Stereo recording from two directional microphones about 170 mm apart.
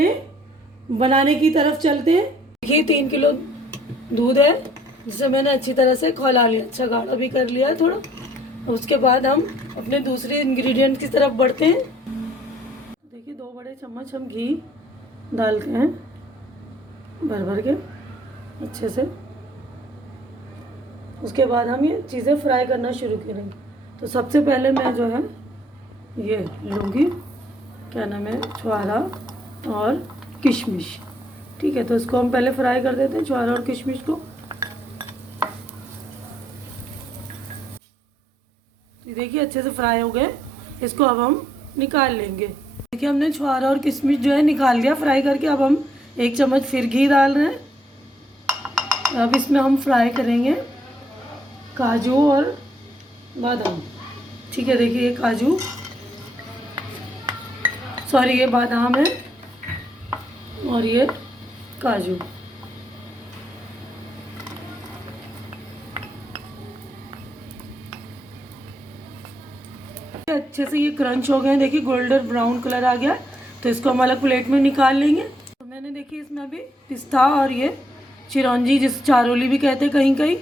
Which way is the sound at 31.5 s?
5° left (ahead or behind).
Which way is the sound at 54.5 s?
5° right (ahead or behind).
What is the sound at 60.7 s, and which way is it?
Speech, 25° right (ahead or behind).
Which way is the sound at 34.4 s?
25° right (ahead or behind).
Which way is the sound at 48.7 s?
5° right (ahead or behind).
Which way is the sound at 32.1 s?
5° left (ahead or behind).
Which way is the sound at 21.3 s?
25° right (ahead or behind).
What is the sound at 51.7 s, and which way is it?
A woman's voice, 15° right (ahead or behind).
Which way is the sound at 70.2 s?
15° right (ahead or behind).